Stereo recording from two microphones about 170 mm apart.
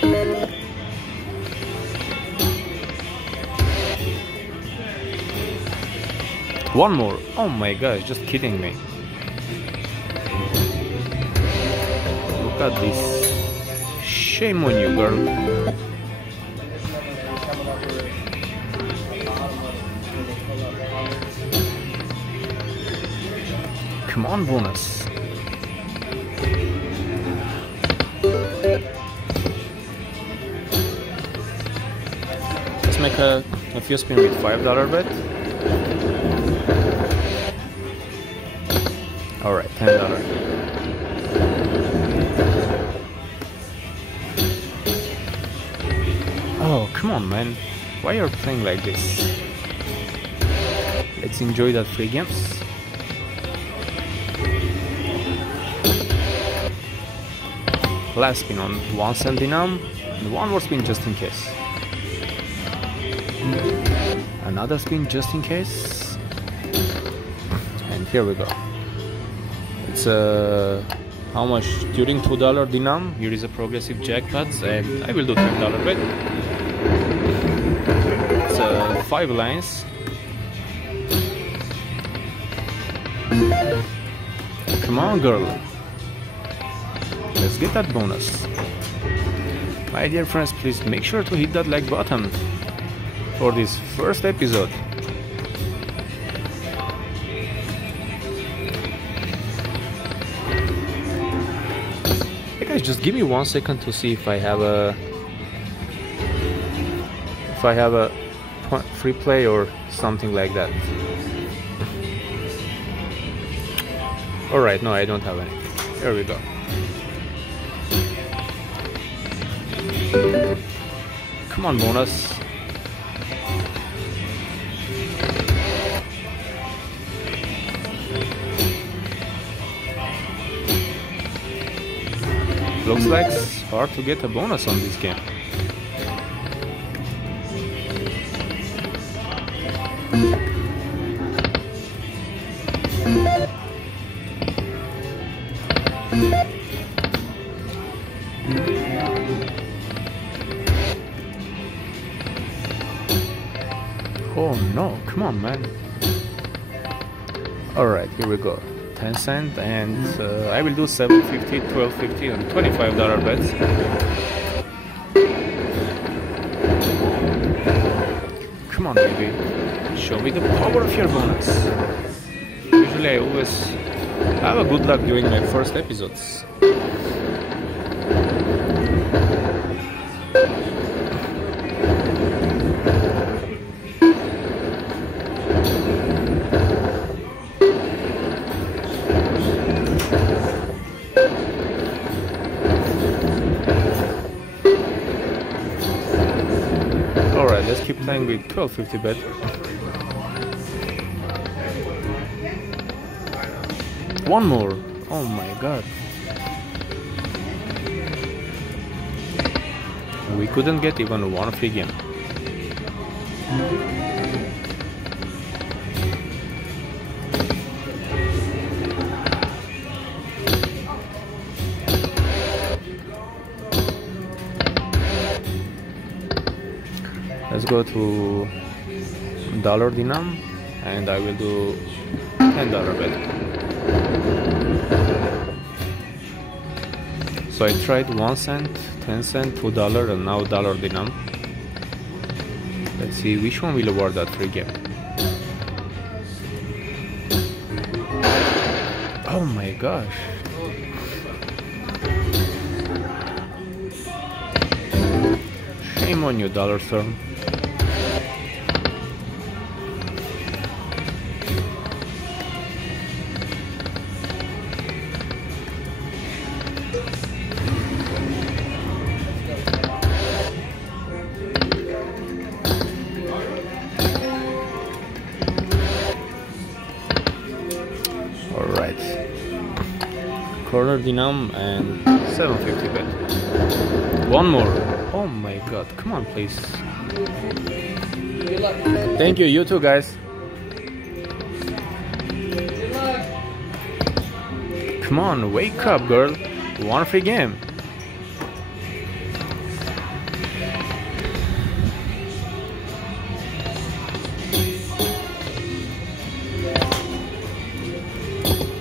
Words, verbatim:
One more. Oh my god, just kidding me. Look at this. Shame on you, girl. Come on, bonus. Let's make a, a few spin with five dollar bet. Alright, ten dollars. Oh, come on, man. Why are you playing like this? Let's enjoy that free games. Last spin on one centinam, and one more spin just in case. Another spin just in case. And here we go. It's uh, how much? During two dollar dinam, here is a progressive jackpots, and I will do ten dollar bet. It's uh, five lines. Come on, girl. Let's get that bonus. My dear friends, please make sure to hit that like button for this first episode. Hey guys, just give me one second to see if I have a if I have a free play or something like that. Alright, no, I don't have any. Here we go. Come on, bonus. Looks like it's hard to get a bonus on this game. Oh no, come on, man. Alright, here we go. ten cent, and uh, I will do seven fifty, twelve fifty, and twenty-five dollar bets. Come on, baby. Show me the power of your bonus. Usually I always have a good luck during my first episodes. Alright, let's keep playing with twelve fifty bet. One more. Oh my god. We couldn't get even one free game. Let's go to dollar dinam, and I will do ten dollar bet. So I tried one cent, ten cent, two dollar, and now dollar dinam. Let's see which one will award that free game. Oh my gosh. Shame on you, Dollar Storm. Alright, corner dinam and seven fifty bet. One more. Oh my god, come on please. Thank you, you too guys. Come on, wake up girl. One free game.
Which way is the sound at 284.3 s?
10° right (ahead or behind).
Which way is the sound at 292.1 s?
5° right (ahead or behind).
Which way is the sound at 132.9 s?
10° right (ahead or behind).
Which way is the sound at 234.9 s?
10° left (ahead or behind).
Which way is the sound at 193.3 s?
10° left (ahead or behind).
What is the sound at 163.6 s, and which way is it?
Music, 10° left (ahead or behind).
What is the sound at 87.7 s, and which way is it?
Speech, 10° right (ahead or behind).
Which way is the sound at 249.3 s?
10° right (ahead or behind).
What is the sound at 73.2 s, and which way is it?
Speech, 5° right (ahead or behind).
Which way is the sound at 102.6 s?
10° right (ahead or behind).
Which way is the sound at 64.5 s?
15° right (ahead or behind).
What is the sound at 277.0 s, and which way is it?
Music, centre (ahead or behind).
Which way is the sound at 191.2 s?
10° left (ahead or behind).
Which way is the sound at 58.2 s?
15° right (ahead or behind).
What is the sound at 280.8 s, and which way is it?
Speech, 30° right (ahead or behind).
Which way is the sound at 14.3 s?
10° right (ahead or behind).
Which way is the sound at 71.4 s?
40° right (ahead or behind).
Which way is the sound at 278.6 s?
10° right (ahead or behind).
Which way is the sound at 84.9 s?
5° right (ahead or behind).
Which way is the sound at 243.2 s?
10° right (ahead or behind).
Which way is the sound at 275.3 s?
Centre (ahead or behind).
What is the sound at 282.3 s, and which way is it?
Speech, 15° right (ahead or behind).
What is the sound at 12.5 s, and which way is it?
Speech, 10° right (ahead or behind).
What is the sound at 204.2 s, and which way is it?
Speech, 15° right (ahead or behind).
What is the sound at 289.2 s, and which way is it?
Speech, 30° right (ahead or behind).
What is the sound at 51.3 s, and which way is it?
Speech, 15° right (ahead or behind).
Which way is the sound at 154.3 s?
10° right (ahead or behind).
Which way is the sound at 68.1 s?
20° right (ahead or behind).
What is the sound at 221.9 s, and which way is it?
Music, 10° left (ahead or behind).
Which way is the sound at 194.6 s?
10° left (ahead or behind).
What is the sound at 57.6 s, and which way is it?
Music, centre (ahead or behind).